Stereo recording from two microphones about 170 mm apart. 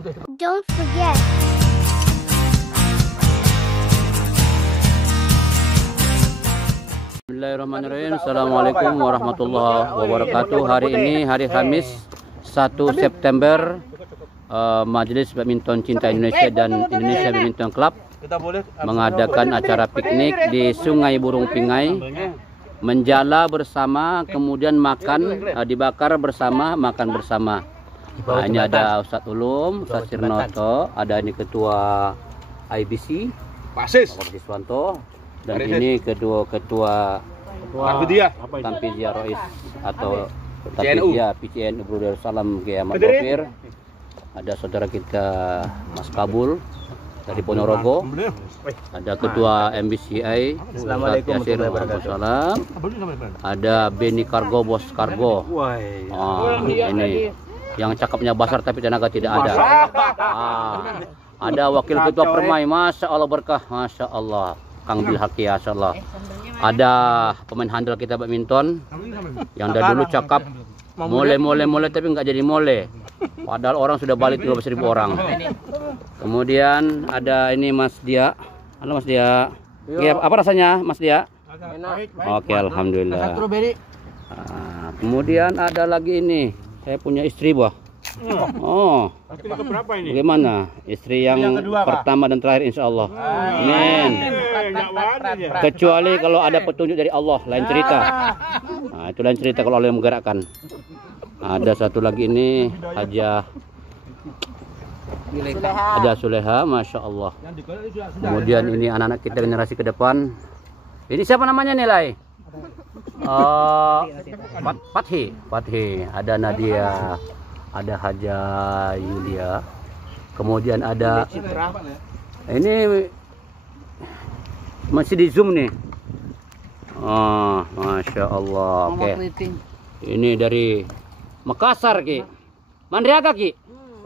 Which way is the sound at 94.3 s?
45° left (ahead or behind).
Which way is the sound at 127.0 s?
5° right (ahead or behind).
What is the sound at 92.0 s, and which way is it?
Speech, 50° right (ahead or behind).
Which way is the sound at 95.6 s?
50° right (ahead or behind).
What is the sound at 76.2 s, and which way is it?
Speech, 20° left (ahead or behind).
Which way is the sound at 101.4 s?
40° right (ahead or behind).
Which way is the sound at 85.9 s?
35° right (ahead or behind).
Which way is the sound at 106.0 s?
35° right (ahead or behind).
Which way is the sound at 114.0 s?
65° left (ahead or behind).